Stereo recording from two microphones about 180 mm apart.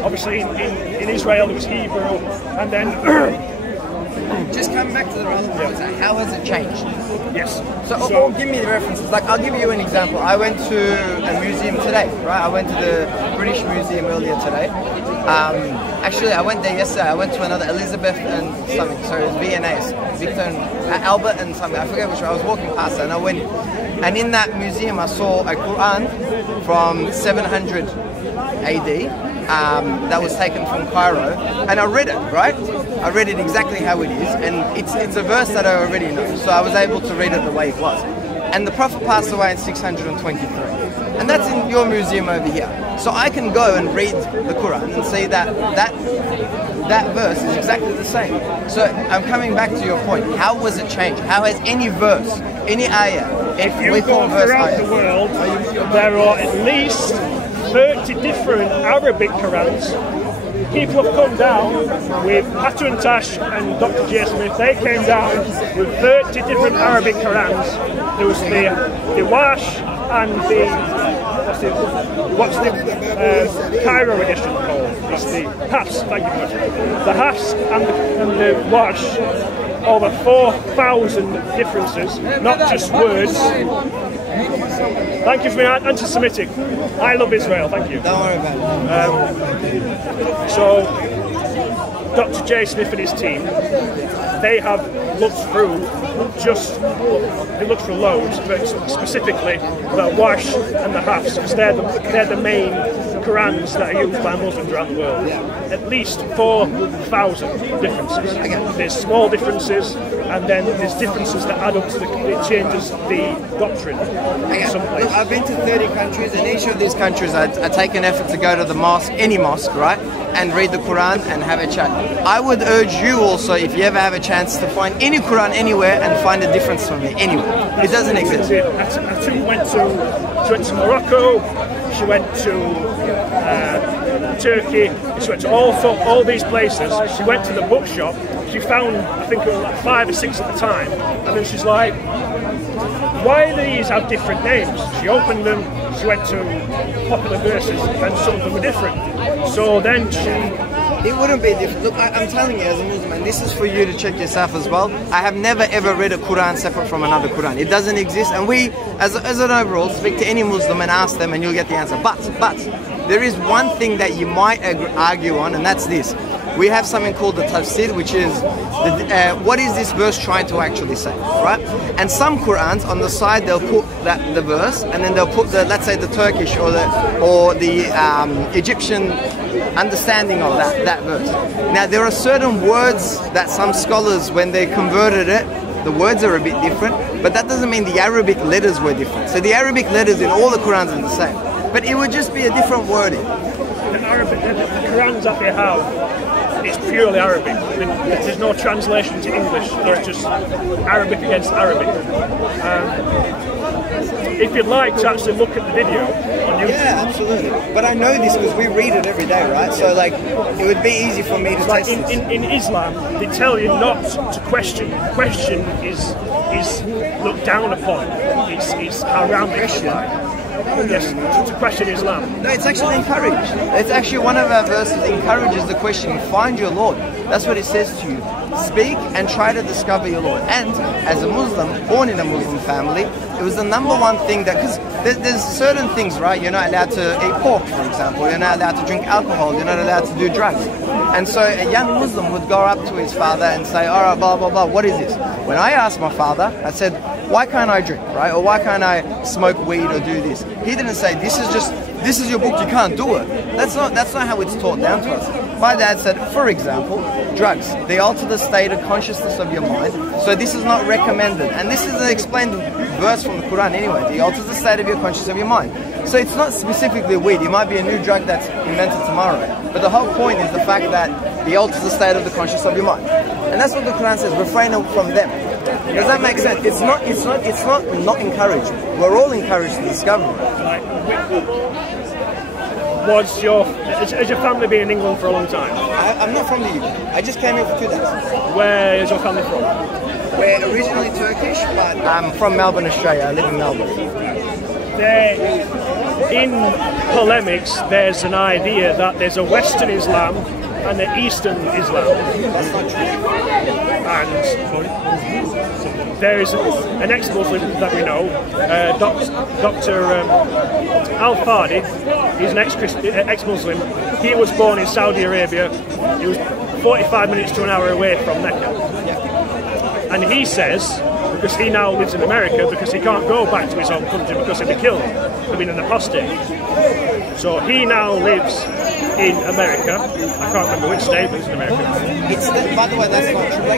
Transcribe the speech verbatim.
Obviously in, in, in Israel it was Hebrew, and then just coming back to the Ramadan, yeah. How has it changed? Yes. So, so or, or give me the references. Like I'll give you an example. I went to a museum today, right? I went to the British Museum earlier today. Um, actually, I went there yesterday. I went to another Elizabeth and something. So it was V and A, Victor and uh, Albert and something. I forget which one. I was walking past it and I went, and in that museum I saw a Quran from seven hundred A D. Um, that was taken from Cairo, and I read it, right? I read it exactly how it is, and it's it's a verse that I already know, so I was able to read it the way it was. And the Prophet passed away in six hundred twenty-three, and that's in your museum over here. So I can go and read the Quran and see that that that verse is exactly the same. So I'm coming back to your point. How was it changed? How has any verse, any ayah, if you go throughout the world, there are at least thirty different Arabic Qurans. People have come down with Patu and Tash and Doctor J. Smith. They came down with thirty different Arabic Qurans. There was the the Wash and the what's the what's the uh, Cairo edition called? It's the Hafs. Thank you very much. The Hafs and the, and the Wash. Over four thousand differences, not just words. Thank you for being anti-Semitic. I love Israel, thank you. Don't worry about it. Um, so, Doctor J. Smith and his team, they have looked through just, they looked through loads, but specifically the Wash and the Hafs, because they're the, they're the main Qurans that are used by Muslims around the world. At least four thousand differences. There's small differences, and then there's differences that add up to the, it changes the doctrine. Look, I've been to thirty countries, and each of these countries I, I take an effort to go to the mosque, any mosque, right, and read the Quran and have a chat. I would urge you also, if you ever have a chance, to find any Quran anywhere and find a difference from it, anywhere. It doesn't exist. I too went to, she went to Morocco, she went to uh, Turkey, she went to all, all these places, she went to the bookshop, she found, I think it was like five or six at the time, and then she's like, why do these have different names? She opened them, she went to popular verses, and some of them were different. So then she... It wouldn't be different. Look, I, I'm telling you as a Muslim, and this is for you to check yourself as well, I have never ever read a Quran separate from another Quran. It doesn't exist, and we, as, as an overall, speak to any Muslim and ask them and you'll get the answer. But, but, there is one thing that you might argue on, and that's this. We have something called the tafsir, which is the, uh, what is this verse trying to actually say, right? And some Qurans on the side they'll put that the verse, and then they'll put the, let's say the Turkish or the or the um, Egyptian understanding of that that verse. Now there are certain words that some scholars, when they converted it, The words are a bit different, but that doesn't mean the Arabic letters were different. So the Arabic letters in all the Qurans are the same, but it would just be a different wording. The Arabic, the, the Qurans that they have, it's purely Arabic. There's no translation to English. It's just Arabic against Arabic. Um, if you'd like to actually look at the video on YouTube. Yeah, absolutely. But I know this because we read it every day, right? So like, it would be easy for me to like test in, in, in Islam, they tell you not to question. Question is is looked down upon. It's, it's haram. Yes, to question Islam. No, it's actually encouraged. It's actually one of our verses encourages the questioning. Find your Lord. That's what it says to you. Speak and try to discover your Lord. And as a Muslim, born in a Muslim family, it was the number one thing that, because there, there's certain things, right? You're not allowed to eat pork, for example. You're not allowed to drink alcohol. You're not allowed to do drugs. And so a young Muslim would go up to his father and say, all right, blah, blah, blah, what is this? When I asked my father, I said, why can't I drink, right? Or why can't I smoke weed or do this? He didn't say, this is just, this is your book, you can't do it. That's not, that's not how it's taught down to us. My dad said, for example, drugs, they alter the state of consciousness of your mind, so this is not recommended. And this is an explained verse from the Quran anyway. It alters the state of your consciousness of your mind. So it's not specifically weed. It might be a new drug that's invented tomorrow. But the whole point is the fact that it alters the state of the consciousness of your mind. And that's what the Quran says, refrain from them. Does that make sense? It's not, it's not, it's not not encouraged. We're all encouraged to discover it. Like, was your, has your family been in England for a long time? I, I'm not from the U K. I just came here for two days. Where is your family from? We're originally Turkish, but I'm from Melbourne, Australia. I live in Melbourne. There, in polemics, there's an idea that there's a Western Islam and the Eastern Islam. That's not true. And there is an ex-Muslim that we know, uh, Doctor Um, Al-Fadi. He's an ex-Muslim. He was born in Saudi Arabia. He was forty-five minutes to an hour away from Mecca. And he says, because he now lives in America, because he can't go back to his home country because he'd be killed for being an apostate. So he now lives in America. I can't remember which state, but it's in America. It's, by the way, that's not true.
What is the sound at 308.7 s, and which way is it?
A man's voice, 5° left (ahead or behind).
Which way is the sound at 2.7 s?
10° left (ahead or behind).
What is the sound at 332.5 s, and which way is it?
Speech, 40° right (ahead or behind).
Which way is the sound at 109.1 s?
5° left (ahead or behind).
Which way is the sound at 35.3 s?
5° left (ahead or behind).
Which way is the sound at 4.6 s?
60° right (ahead or behind).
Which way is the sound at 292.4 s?
10° left (ahead or behind).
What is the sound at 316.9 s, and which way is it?
Speech, 10° left (ahead or behind).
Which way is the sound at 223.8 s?
5° left (ahead or behind).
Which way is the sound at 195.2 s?
15° left (ahead or behind).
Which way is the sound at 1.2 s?
5° left (ahead or behind).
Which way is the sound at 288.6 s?
5° left (ahead or behind).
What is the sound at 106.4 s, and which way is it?
Speech, 5° left (ahead or behind).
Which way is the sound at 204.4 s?
5° left (ahead or behind).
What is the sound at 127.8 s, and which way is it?
Speech, centre (ahead or behind).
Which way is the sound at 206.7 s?
45° right (ahead or behind).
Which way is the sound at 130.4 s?
5° left (ahead or behind).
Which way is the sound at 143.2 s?
5° left (ahead or behind).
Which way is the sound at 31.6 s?
5° left (ahead or behind).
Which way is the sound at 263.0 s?
5° left (ahead or behind).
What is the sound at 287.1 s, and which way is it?
Speech, 40° right (ahead or behind).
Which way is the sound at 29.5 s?
5° left (ahead or behind).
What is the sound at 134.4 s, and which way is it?
Speech, 5° left (ahead or behind).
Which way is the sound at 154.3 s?
5° right (ahead or behind).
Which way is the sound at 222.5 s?
60° right (ahead or behind).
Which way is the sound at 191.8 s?
10° left (ahead or behind).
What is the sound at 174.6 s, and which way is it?
Speech, 5° right (ahead or behind).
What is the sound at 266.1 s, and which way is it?
Speech, 10° left (ahead or behind).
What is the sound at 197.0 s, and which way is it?
Speech, 5° left (ahead or behind).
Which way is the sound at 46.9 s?
5° left (ahead or behind).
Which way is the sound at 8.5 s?
10° left (ahead or behind).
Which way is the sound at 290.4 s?
55° right (ahead or behind).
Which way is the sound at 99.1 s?
5° left (ahead or behind).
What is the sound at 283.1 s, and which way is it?
Speech, 10° left (ahead or behind).